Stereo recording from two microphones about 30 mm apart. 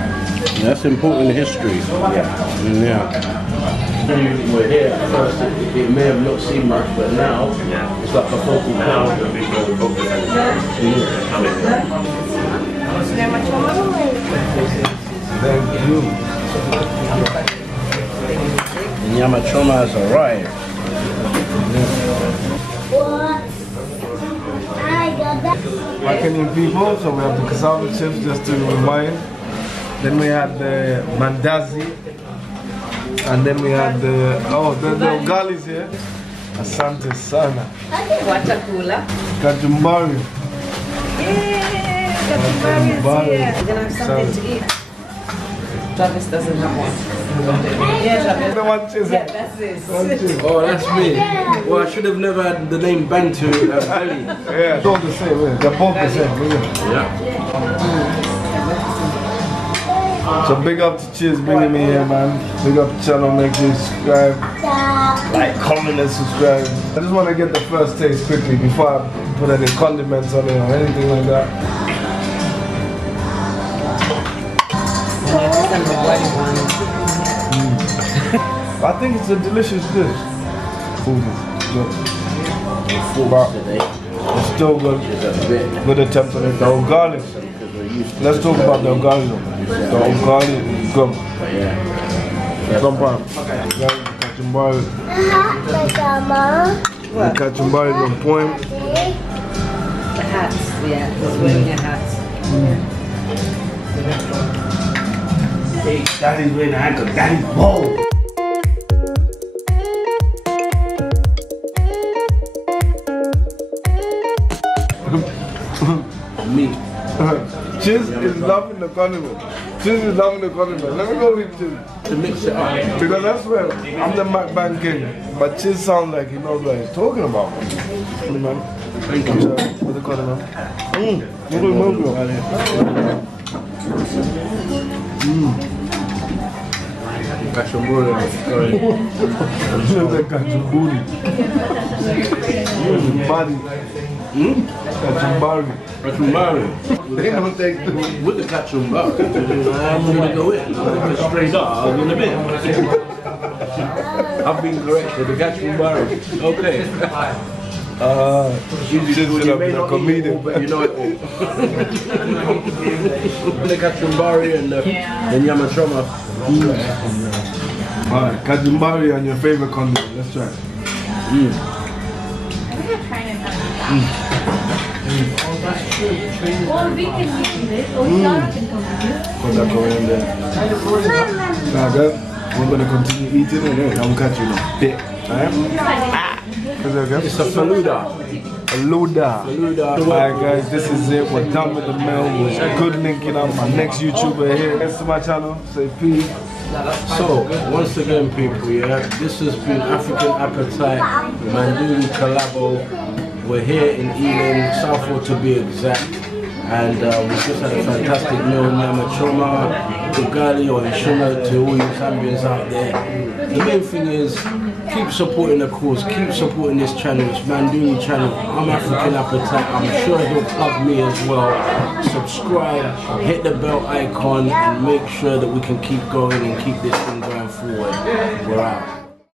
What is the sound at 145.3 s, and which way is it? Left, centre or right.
Speech, centre.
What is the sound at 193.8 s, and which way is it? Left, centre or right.
A man's voice, left.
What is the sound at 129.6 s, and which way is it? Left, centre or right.
A man's voice, centre.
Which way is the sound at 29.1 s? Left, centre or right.
Centre.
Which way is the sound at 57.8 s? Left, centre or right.
Centre.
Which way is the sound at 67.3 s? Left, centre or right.
Centre.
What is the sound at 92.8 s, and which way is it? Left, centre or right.
A child's voice, centre.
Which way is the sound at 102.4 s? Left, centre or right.
Centre.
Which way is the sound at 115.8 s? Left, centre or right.
Left.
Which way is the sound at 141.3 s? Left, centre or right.
Centre.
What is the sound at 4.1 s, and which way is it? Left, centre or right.
A man's voice, centre.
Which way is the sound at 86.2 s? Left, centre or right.
Centre.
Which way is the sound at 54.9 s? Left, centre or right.
Centre.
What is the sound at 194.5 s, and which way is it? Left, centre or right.
A man's voice, left.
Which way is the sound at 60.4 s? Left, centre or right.
Centre.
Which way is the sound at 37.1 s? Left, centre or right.
Left.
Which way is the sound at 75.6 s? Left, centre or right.
Centre.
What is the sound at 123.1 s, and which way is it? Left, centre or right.
A man's voice, left.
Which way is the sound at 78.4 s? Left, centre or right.
Centre.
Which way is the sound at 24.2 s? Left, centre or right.
Centre.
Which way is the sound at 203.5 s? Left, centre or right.
Centre.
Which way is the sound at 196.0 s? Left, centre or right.
Centre.